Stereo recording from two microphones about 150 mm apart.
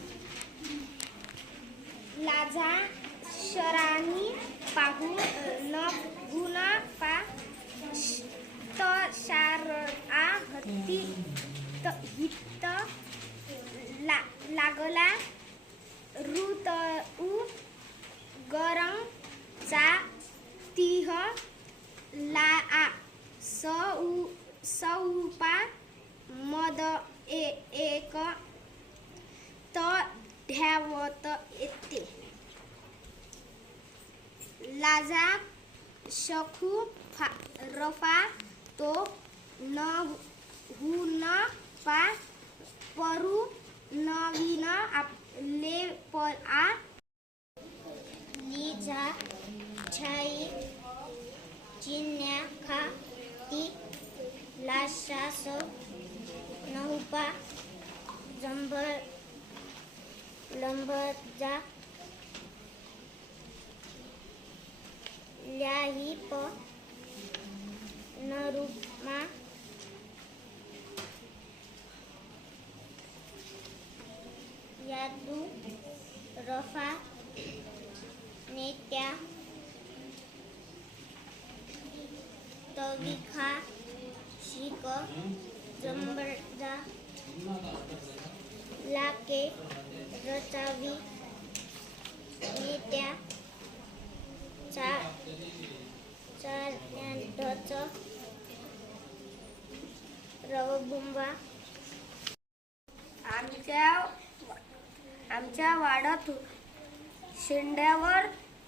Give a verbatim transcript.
लाजा शरानी पाहू न गुना पा शारआ हत्ती हित ला, लागला ऋत उ गरम चा तिह ला आ सौ सौपा मद ए एक त ढ्यावत येते लाजा शखू रफा तो न हु न पा परू नवीन आपले पर आ लिजा छाई चिन्या खा ती लाशास नहुपा जंबर लंबजा ल्याही प नरूपमा यादू रफा नेत्या तविखा शिक जंबरजा लाके रचावी नेत्या चार चार ढच रवबुंबा आमच्या आमच्या वाड्यात शेंड्यावर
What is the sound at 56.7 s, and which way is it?
A child's voice, 5° left (ahead or behind).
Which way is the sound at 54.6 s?
10° left (ahead or behind).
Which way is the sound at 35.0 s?
Centre (ahead or behind).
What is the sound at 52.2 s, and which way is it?
A child's voice, 15° left (ahead or behind).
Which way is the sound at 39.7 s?
15° left (ahead or behind).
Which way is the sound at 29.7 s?
Centre (ahead or behind).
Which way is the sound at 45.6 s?
10° left (ahead or behind).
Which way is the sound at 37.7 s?
10° left (ahead or behind).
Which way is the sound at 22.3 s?
5° left (ahead or behind).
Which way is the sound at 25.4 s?
Centre (ahead or behind).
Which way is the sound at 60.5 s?
15° left (ahead or behind).